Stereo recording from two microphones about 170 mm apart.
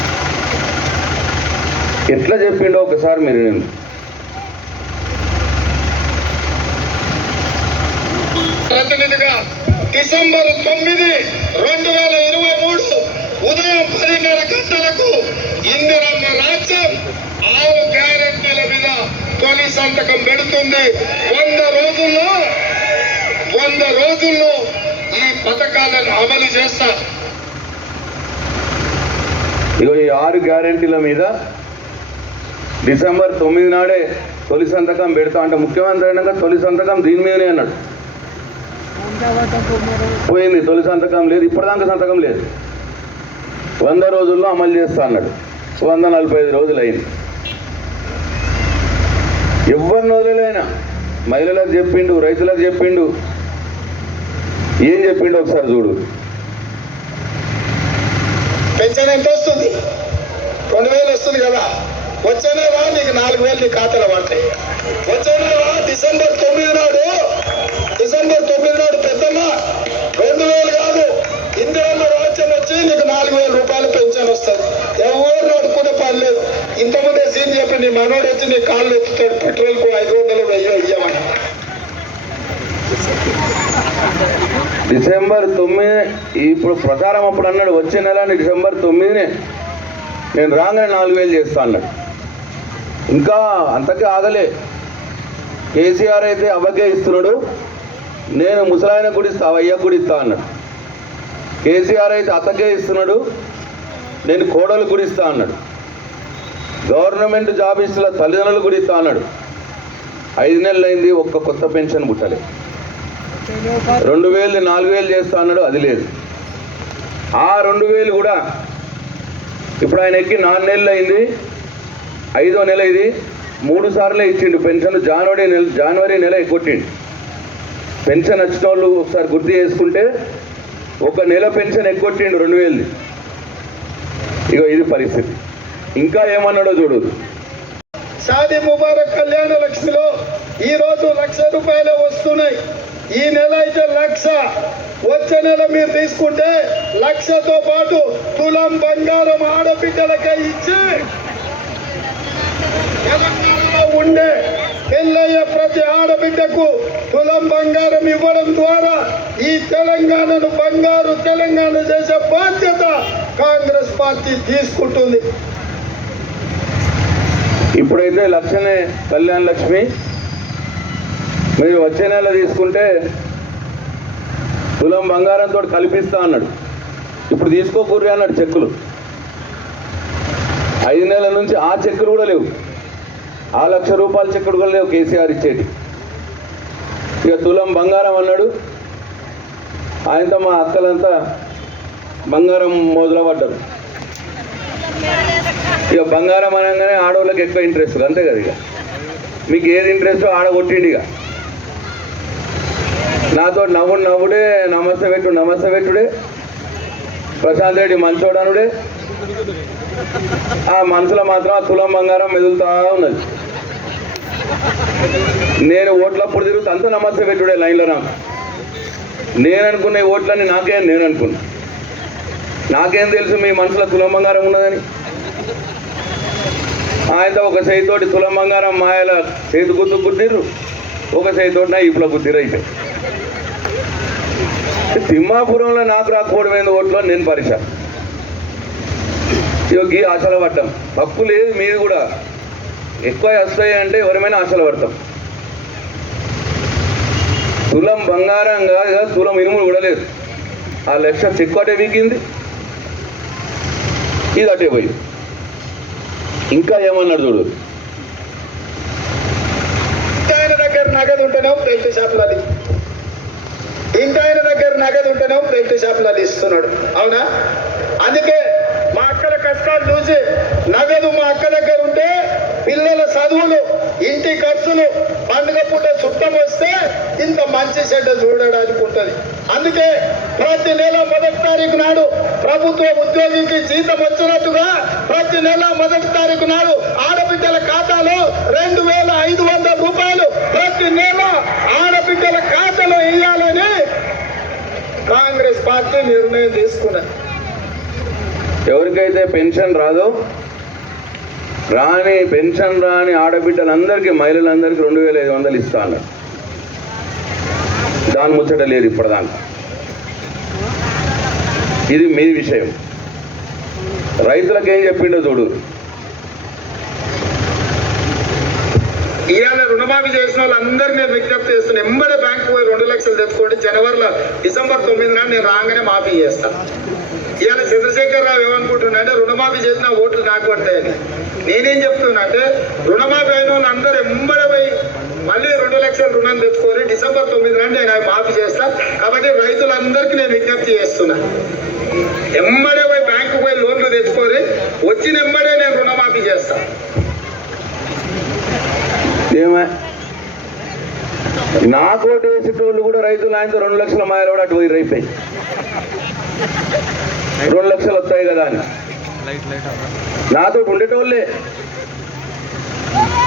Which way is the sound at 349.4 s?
65° right (ahead or behind).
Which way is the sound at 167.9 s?
65° right (ahead or behind).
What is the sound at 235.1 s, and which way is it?
A man's voice, 70° right (ahead or behind).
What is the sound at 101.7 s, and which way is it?
A man's voice, 50° right (ahead or behind).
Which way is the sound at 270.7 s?
65° right (ahead or behind).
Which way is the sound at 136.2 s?
70° right (ahead or behind).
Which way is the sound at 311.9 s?
70° right (ahead or behind).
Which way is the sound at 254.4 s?
50° right (ahead or behind).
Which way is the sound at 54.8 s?
65° right (ahead or behind).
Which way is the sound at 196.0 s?
65° right (ahead or behind).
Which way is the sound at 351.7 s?
70° right (ahead or behind).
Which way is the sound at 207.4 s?
60° right (ahead or behind).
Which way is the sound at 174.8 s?
55° right (ahead or behind).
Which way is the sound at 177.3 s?
50° right (ahead or behind).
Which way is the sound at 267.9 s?
65° right (ahead or behind).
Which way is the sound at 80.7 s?
70° right (ahead or behind).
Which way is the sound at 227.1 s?
65° right (ahead or behind).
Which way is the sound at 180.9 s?
50° right (ahead or behind).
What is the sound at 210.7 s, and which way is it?
A man's voice, 65° right (ahead or behind).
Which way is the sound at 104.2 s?
50° right (ahead or behind).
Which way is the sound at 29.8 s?
70° right (ahead or behind).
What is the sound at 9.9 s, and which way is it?
A man's voice, 60° right (ahead or behind).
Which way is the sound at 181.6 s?
50° right (ahead or behind).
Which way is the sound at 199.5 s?
65° right (ahead or behind).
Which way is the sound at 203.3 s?
65° right (ahead or behind).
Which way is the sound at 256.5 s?
50° right (ahead or behind).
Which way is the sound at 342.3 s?
70° right (ahead or behind).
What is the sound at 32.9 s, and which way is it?
A man's voice, 70° right (ahead or behind).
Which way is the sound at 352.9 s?
65° right (ahead or behind).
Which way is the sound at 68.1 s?
50° right (ahead or behind).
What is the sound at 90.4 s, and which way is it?
Speech, 65° right (ahead or behind).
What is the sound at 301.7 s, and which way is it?
Speech, 55° right (ahead or behind).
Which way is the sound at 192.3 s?
50° right (ahead or behind).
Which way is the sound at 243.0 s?
70° right (ahead or behind).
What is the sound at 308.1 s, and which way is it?
A man's voice, 65° right (ahead or behind).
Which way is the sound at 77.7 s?
75° right (ahead or behind).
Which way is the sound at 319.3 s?
65° right (ahead or behind).